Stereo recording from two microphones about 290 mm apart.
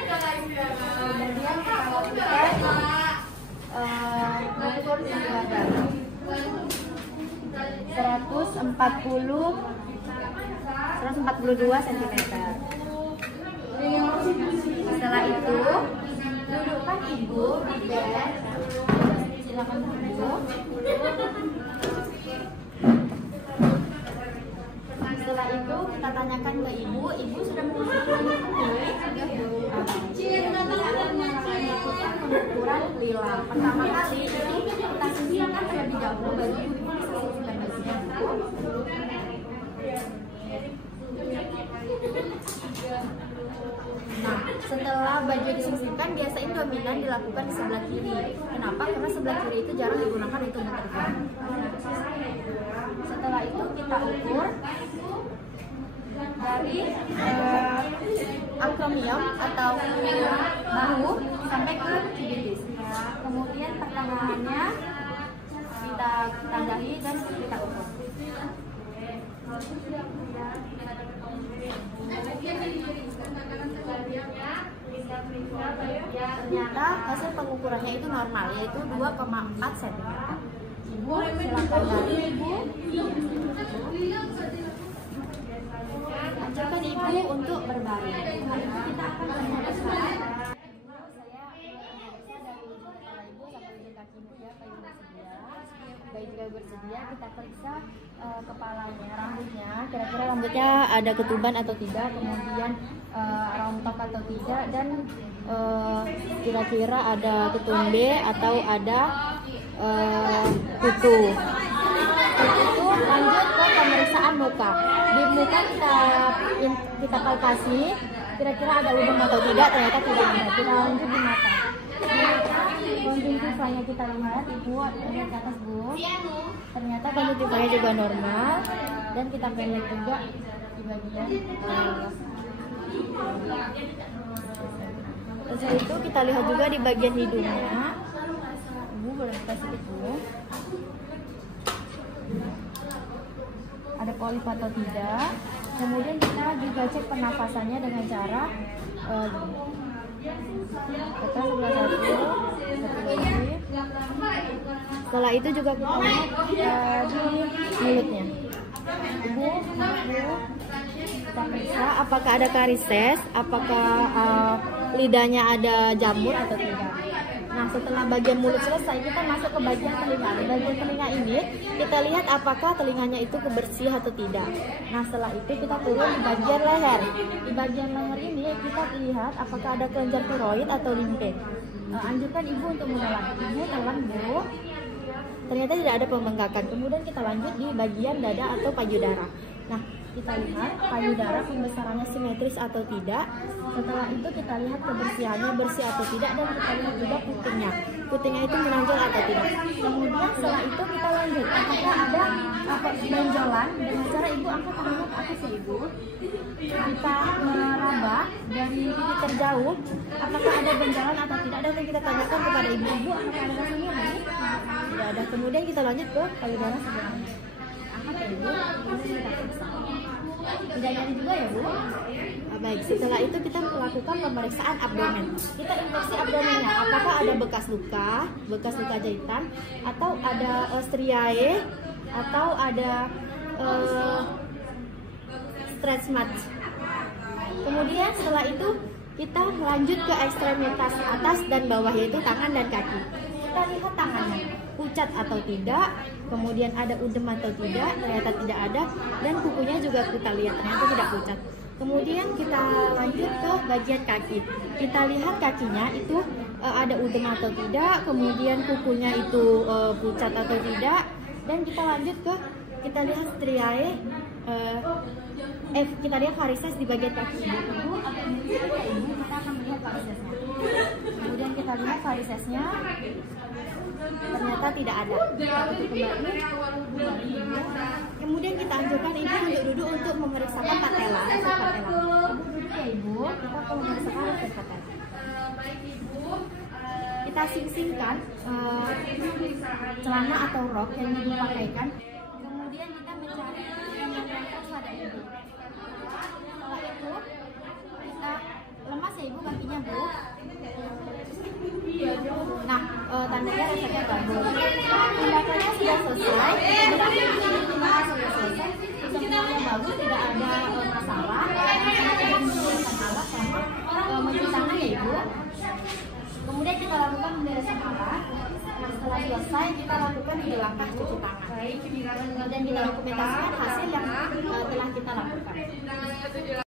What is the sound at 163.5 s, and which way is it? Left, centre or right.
Speech, centre.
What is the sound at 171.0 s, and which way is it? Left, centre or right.
Speech, centre.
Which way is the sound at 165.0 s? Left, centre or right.
Centre.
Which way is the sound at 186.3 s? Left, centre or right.
Centre.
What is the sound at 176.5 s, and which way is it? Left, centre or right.
Speech, centre.